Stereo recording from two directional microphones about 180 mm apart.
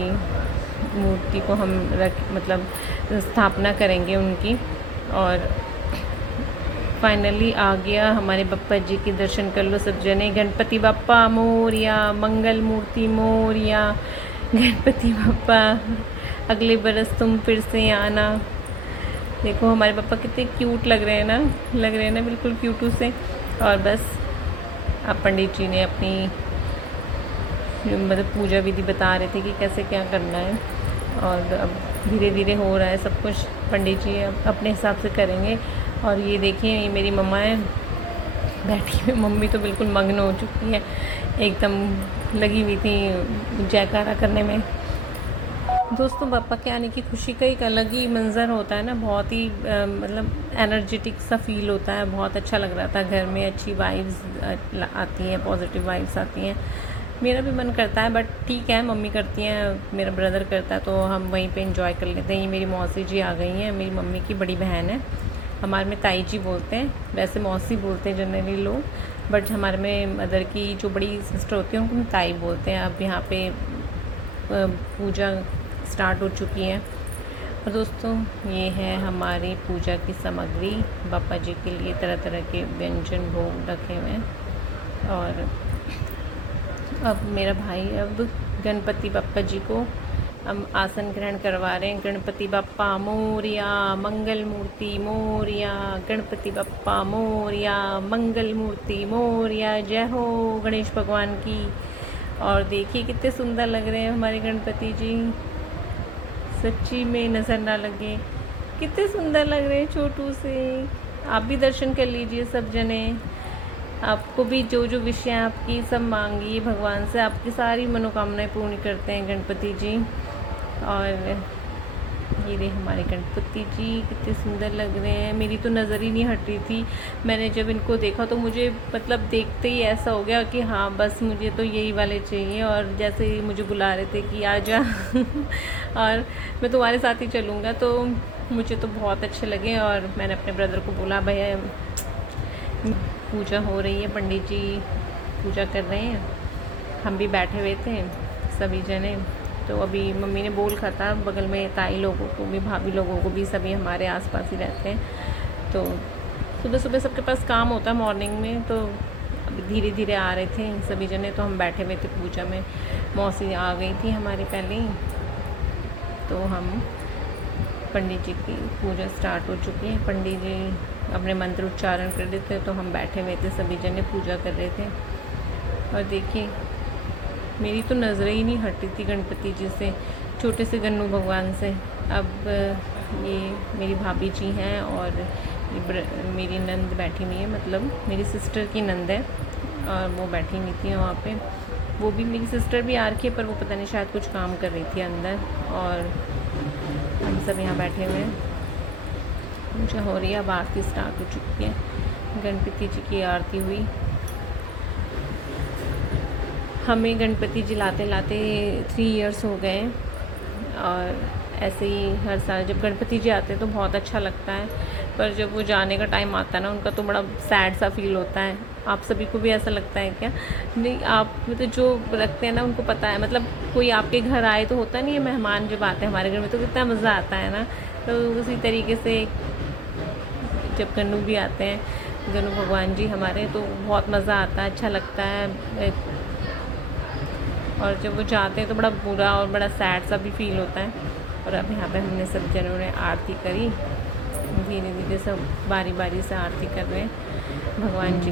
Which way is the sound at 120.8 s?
5° right (ahead or behind).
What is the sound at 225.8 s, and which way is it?
Speech, 5° right (ahead or behind).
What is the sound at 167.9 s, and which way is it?
A woman's voice, 5° right (ahead or behind).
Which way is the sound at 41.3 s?
10° right (ahead or behind).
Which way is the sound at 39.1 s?
5° right (ahead or behind).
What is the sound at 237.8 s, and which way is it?
Speech, 5° right (ahead or behind).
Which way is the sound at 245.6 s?
5° right (ahead or behind).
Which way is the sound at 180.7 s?
5° right (ahead or behind).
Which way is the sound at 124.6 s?
5° right (ahead or behind).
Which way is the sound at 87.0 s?
10° right (ahead or behind).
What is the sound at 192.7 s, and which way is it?
Speech, 5° right (ahead or behind).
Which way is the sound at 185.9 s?
5° right (ahead or behind).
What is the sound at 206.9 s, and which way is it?
Speech, 5° right (ahead or behind).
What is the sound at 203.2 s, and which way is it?
Speech, 5° right (ahead or behind).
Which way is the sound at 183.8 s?
5° right (ahead or behind).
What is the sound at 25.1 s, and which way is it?
Speech, 5° right (ahead or behind).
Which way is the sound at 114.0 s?
10° right (ahead or behind).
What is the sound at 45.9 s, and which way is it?
A woman's voice, 15° right (ahead or behind).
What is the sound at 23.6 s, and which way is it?
Speech, 5° right (ahead or behind).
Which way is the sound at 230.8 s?
5° right (ahead or behind).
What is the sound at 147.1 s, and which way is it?
A woman's voice, 5° right (ahead or behind).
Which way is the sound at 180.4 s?
5° right (ahead or behind).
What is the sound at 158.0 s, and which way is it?
A woman's voice, centre (ahead or behind).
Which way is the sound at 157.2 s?
Centre (ahead or behind).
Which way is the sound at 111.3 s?
10° right (ahead or behind).